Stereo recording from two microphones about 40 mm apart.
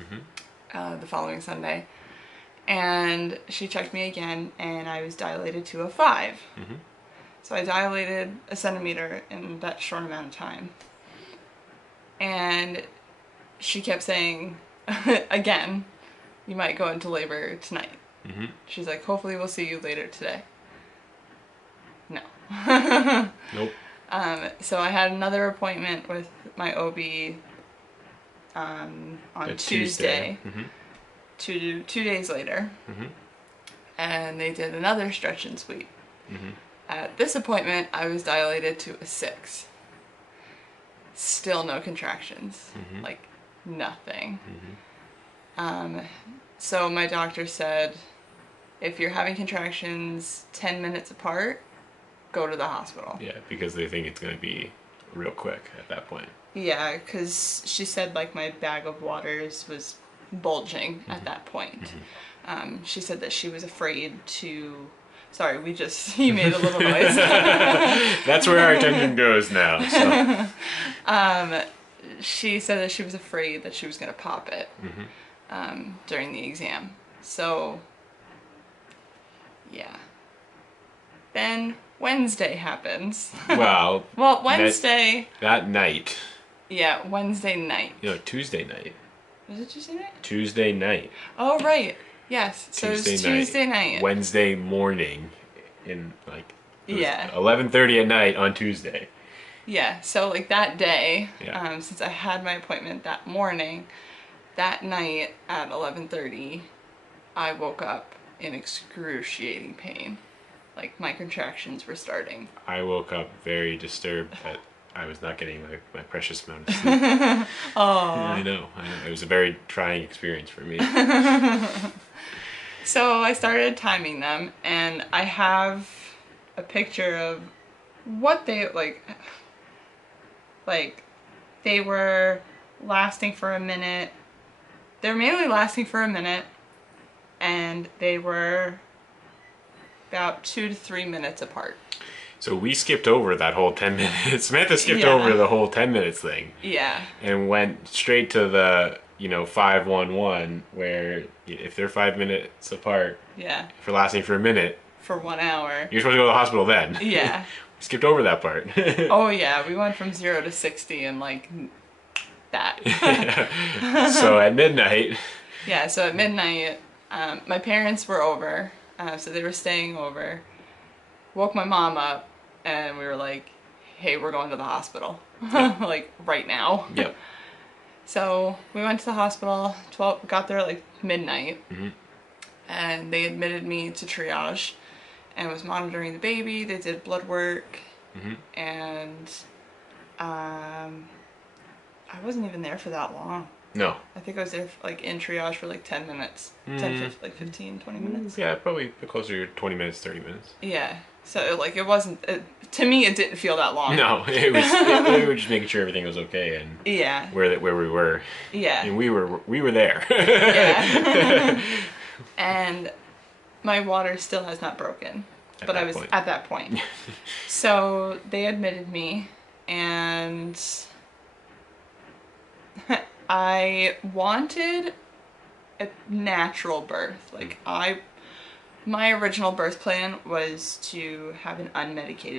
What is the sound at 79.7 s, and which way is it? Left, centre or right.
Speech, centre.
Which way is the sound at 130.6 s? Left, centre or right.
Centre.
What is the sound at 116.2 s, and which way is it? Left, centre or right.
Speech, centre.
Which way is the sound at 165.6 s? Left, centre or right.
Centre.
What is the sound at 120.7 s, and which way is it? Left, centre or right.
Speech, centre.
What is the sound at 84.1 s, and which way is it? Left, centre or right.
Speech, centre.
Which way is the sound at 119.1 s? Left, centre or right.
Centre.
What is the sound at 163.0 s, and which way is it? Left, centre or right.
Speech, centre.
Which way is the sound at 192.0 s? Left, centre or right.
Centre.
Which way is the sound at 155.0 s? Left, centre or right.
Centre.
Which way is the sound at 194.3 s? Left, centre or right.
Centre.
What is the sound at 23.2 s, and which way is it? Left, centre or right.
Speech, centre.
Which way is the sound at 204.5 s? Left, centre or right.
Centre.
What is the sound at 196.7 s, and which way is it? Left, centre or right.
Speech, centre.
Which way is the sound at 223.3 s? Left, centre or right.
Centre.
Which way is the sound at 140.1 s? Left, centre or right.
Centre.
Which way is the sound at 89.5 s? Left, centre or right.
Centre.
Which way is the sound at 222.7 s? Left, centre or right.
Centre.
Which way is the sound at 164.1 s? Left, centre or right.
Centre.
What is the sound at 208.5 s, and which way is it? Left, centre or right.
Speech, centre.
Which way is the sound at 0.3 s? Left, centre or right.
Centre.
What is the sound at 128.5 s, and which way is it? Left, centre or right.
Speech, centre.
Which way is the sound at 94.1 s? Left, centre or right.
Centre.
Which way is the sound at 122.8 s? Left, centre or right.
Centre.